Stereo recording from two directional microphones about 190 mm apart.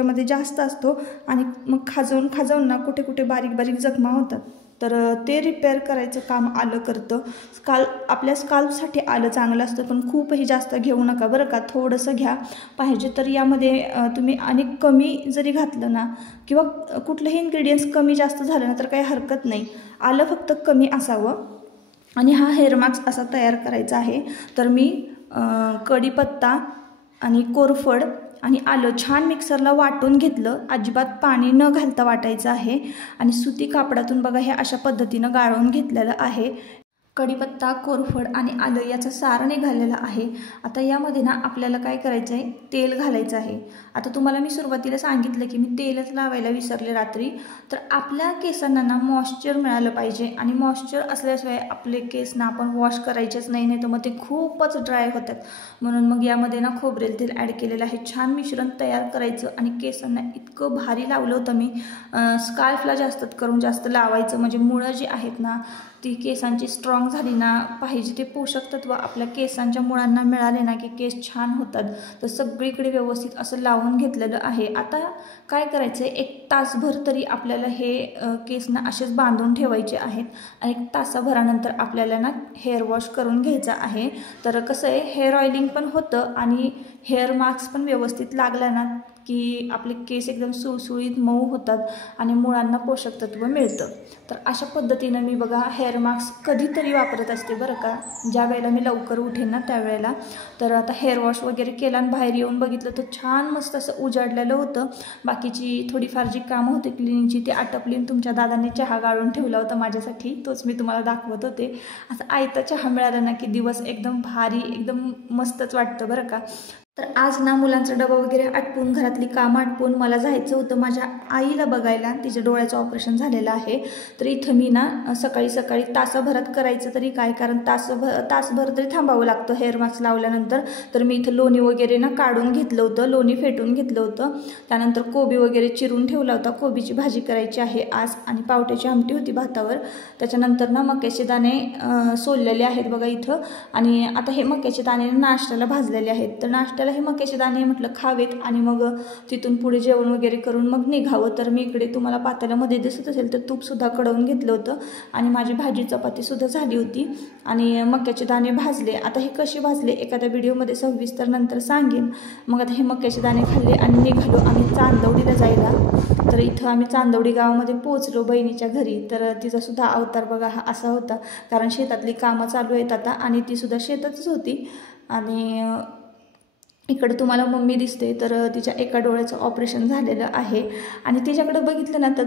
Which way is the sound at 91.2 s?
40° left (ahead or behind).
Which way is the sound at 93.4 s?
55° left (ahead or behind).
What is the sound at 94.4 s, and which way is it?
A woman's voice, 40° left (ahead or behind).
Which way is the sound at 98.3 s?
35° left (ahead or behind).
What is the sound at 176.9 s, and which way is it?
A woman's voice, 45° left (ahead or behind).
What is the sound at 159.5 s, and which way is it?
A woman's voice, 40° left (ahead or behind).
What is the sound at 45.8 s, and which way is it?
A woman's voice, 45° left (ahead or behind).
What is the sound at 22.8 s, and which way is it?
A woman's voice, 45° left (ahead or behind).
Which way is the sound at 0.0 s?
45° left (ahead or behind).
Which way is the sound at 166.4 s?
35° left (ahead or behind).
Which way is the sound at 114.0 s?
40° left (ahead or behind).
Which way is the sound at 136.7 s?
45° left (ahead or behind).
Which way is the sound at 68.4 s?
45° left (ahead or behind).